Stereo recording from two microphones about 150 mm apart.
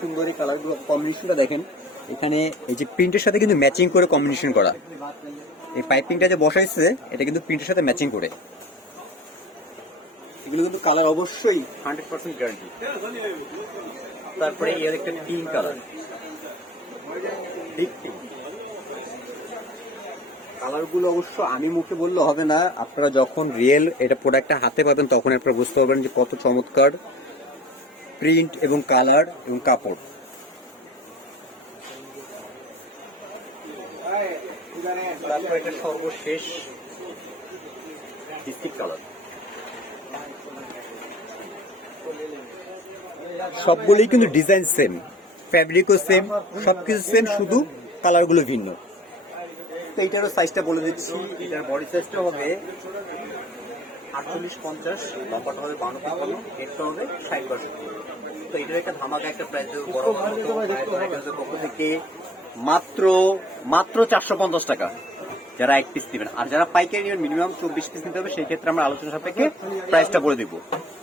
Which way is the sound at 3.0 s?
85° left.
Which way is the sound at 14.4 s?
10° left (ahead or behind).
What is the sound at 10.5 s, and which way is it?
Speech, 40° left (ahead or behind).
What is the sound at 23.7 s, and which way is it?
Speech, 65° left (ahead or behind).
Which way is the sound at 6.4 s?
90° left.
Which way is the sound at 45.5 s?
90° left.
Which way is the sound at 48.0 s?
55° left (ahead or behind).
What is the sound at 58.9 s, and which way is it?
A man's voice, 15° left (ahead or behind).